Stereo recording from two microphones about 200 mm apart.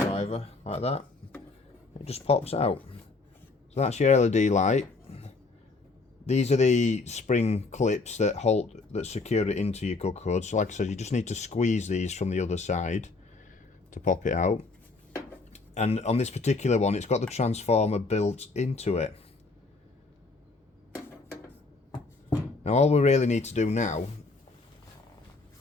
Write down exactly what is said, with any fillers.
driver like that. It just pops out. So that's your L E D light. These are the spring clips that hold, that secure it into your cooker hood. So like I said, you just need to squeeze these from the other side to pop it out. And on this particular one, it's got the transformer built into it. Now all we really need to do now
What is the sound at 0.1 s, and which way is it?
Speech, 30° left (ahead or behind).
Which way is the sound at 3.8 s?
35° left (ahead or behind).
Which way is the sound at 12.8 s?
35° left (ahead or behind).